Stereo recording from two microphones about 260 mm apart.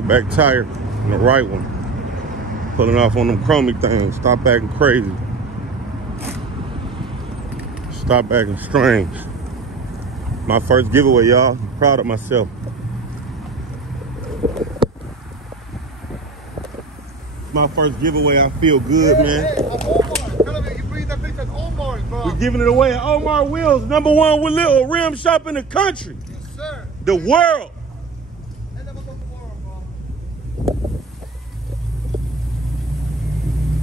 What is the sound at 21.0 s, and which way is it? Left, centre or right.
Speech, centre.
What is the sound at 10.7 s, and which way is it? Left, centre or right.
Speech, centre.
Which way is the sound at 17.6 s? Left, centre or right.
Right.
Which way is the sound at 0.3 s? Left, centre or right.
Centre.